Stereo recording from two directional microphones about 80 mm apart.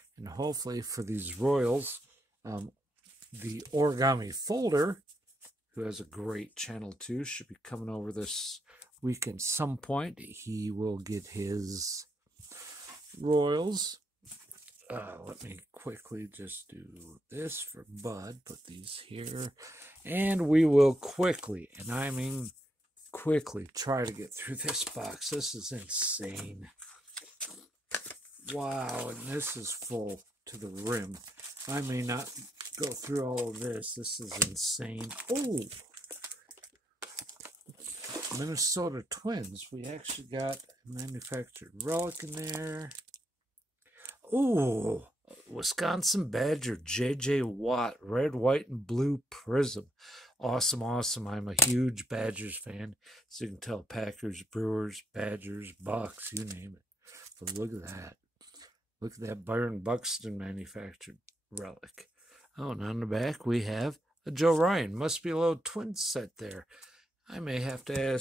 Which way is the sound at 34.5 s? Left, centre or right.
Centre.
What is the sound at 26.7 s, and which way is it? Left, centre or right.
Biting, centre.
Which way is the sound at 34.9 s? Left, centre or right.
Centre.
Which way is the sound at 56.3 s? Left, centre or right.
Right.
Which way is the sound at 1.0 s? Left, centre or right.
Right.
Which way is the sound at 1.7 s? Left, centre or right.
Right.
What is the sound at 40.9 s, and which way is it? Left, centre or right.
Speech, right.